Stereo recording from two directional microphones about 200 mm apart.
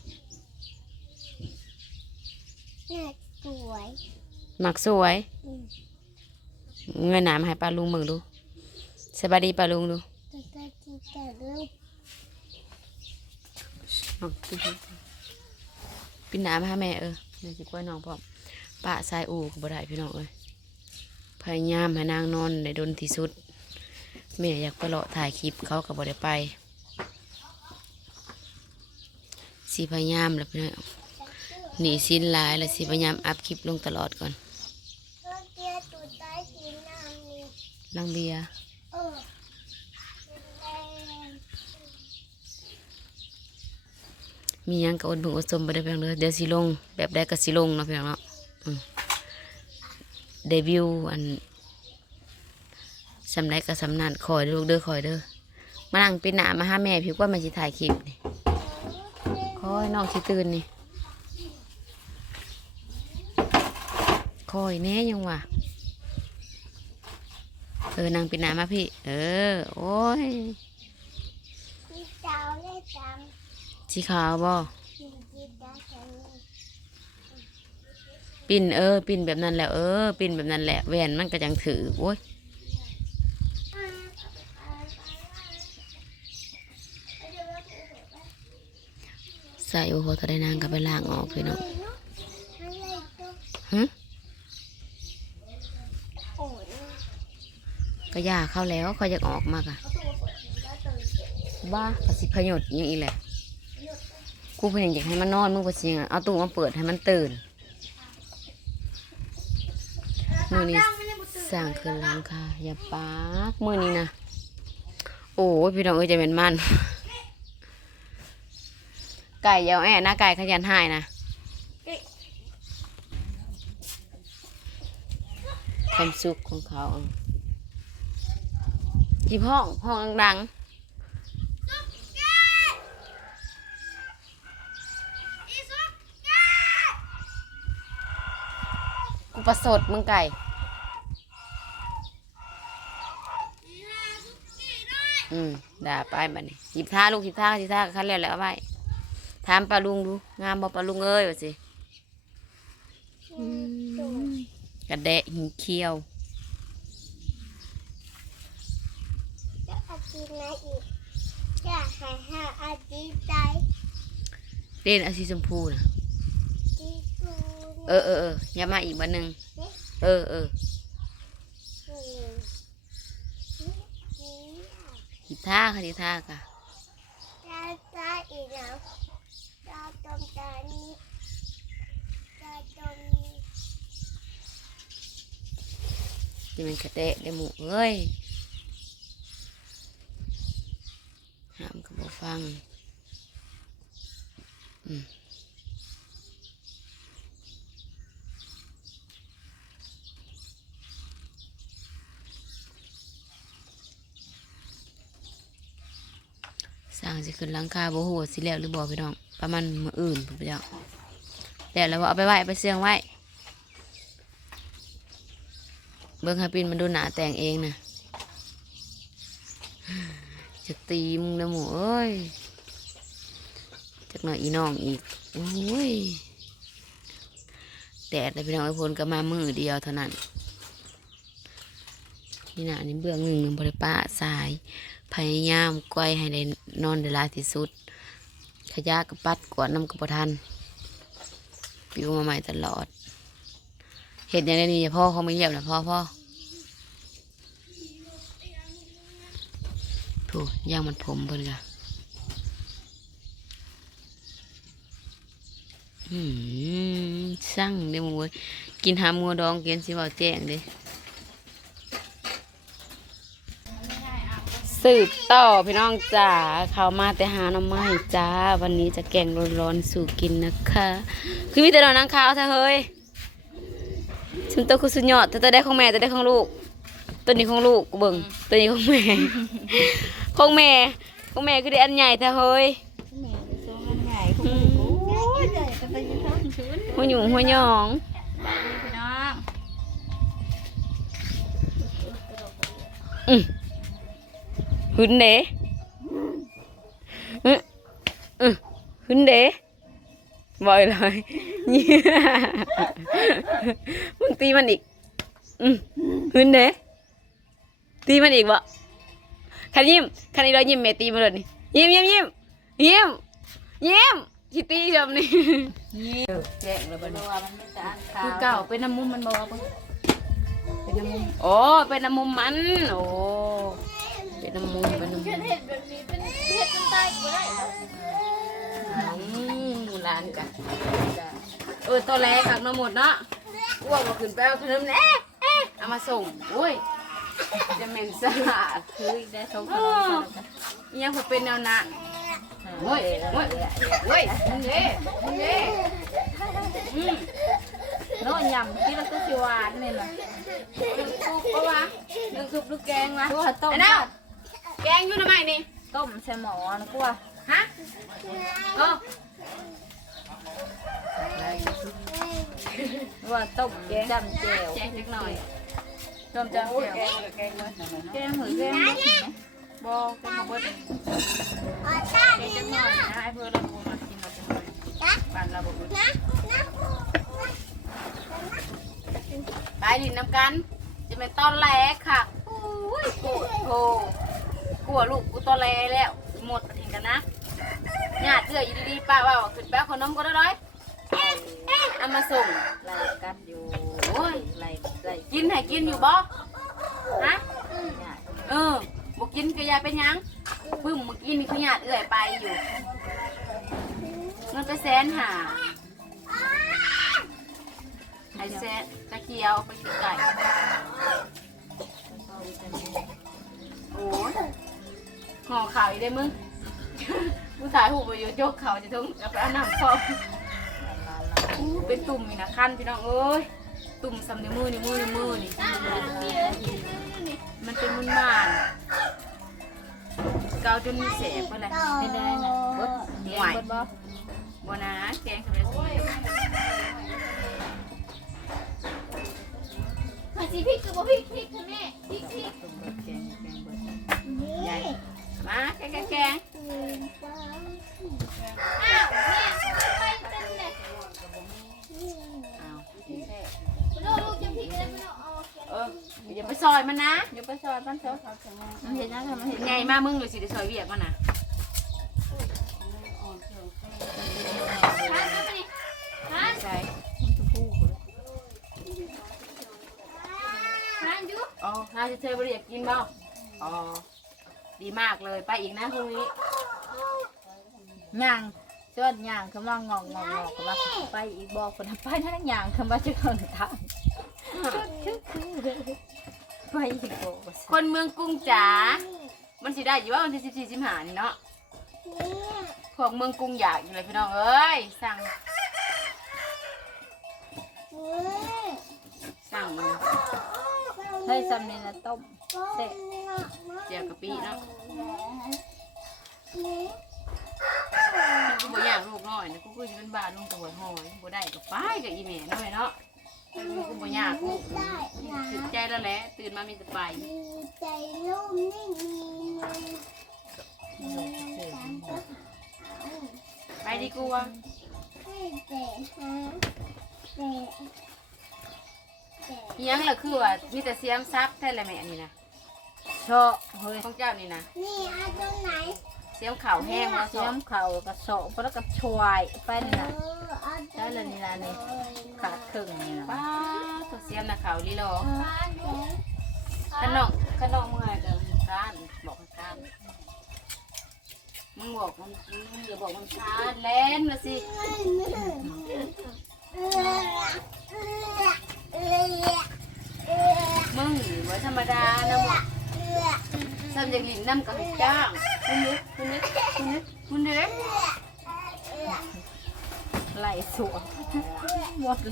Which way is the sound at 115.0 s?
20° right (ahead or behind).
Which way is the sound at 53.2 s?
10° right (ahead or behind).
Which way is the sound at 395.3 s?
10° right (ahead or behind).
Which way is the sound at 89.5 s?
25° left (ahead or behind).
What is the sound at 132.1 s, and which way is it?
Goat, 60° right (ahead or behind).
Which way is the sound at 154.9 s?
5° right (ahead or behind).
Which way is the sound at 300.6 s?
10° right (ahead or behind).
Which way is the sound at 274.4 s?
10° right (ahead or behind).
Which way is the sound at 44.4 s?
5° right (ahead or behind).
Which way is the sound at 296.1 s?
10° right (ahead or behind).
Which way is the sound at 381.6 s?
5° right (ahead or behind).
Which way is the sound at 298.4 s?
15° right (ahead or behind).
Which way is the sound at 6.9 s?
10° right (ahead or behind).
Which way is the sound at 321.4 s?
Centre (ahead or behind).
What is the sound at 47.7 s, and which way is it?
Speech, 5° right (ahead or behind).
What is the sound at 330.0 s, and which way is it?
Speech, 20° right (ahead or behind).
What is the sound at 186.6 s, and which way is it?
Speech, 5° left (ahead or behind).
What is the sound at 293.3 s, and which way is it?
Speech, 15° right (ahead or behind).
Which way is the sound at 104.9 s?
15° right (ahead or behind).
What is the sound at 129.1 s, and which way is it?
Speech, 15° right (ahead or behind).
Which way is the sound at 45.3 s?
10° right (ahead or behind).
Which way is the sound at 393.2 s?
5° left (ahead or behind).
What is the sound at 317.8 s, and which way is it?
A woman's voice, 10° right (ahead or behind).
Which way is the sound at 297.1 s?
10° right (ahead or behind).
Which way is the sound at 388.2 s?
5° right (ahead or behind).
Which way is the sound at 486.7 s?
10° left (ahead or behind).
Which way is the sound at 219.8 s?
5° right (ahead or behind).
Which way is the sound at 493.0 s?
5° right (ahead or behind).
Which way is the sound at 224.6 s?
10° left (ahead or behind).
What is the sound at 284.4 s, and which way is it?
Speech, 5° right (ahead or behind).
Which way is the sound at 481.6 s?
10° left (ahead or behind).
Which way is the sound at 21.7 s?
5° right (ahead or behind).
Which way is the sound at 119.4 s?
20° right (ahead or behind).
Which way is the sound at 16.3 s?
5° left (ahead or behind).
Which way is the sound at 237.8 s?
Centre (ahead or behind).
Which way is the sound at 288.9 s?
15° right (ahead or behind).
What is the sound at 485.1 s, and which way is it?
Speech, 10° left (ahead or behind).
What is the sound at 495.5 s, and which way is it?
Chicken, 40° left (ahead or behind).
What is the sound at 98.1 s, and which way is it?
Speech, 5° left (ahead or behind).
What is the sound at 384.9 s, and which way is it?
Speech, 5° right (ahead or behind).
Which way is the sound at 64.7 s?
10° right (ahead or behind).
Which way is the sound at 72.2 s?
15° right (ahead or behind).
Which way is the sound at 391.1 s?
10° right (ahead or behind).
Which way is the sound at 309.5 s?
10° right (ahead or behind).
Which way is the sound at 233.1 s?
35° right (ahead or behind).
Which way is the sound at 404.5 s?
5° right (ahead or behind).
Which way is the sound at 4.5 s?
10° right (ahead or behind).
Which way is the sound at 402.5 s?
35° left (ahead or behind).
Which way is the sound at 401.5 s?
10° right (ahead or behind).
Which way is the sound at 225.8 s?
5° right (ahead or behind).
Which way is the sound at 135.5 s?
55° right (ahead or behind).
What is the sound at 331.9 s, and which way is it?
Speech, 25° right (ahead or behind).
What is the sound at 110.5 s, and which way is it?
A child's voice, 20° right (ahead or behind).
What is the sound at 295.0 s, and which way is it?
Speech, 10° right (ahead or behind).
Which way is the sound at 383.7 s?
5° right (ahead or behind).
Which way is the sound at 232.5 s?
25° right (ahead or behind).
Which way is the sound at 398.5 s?
10° right (ahead or behind).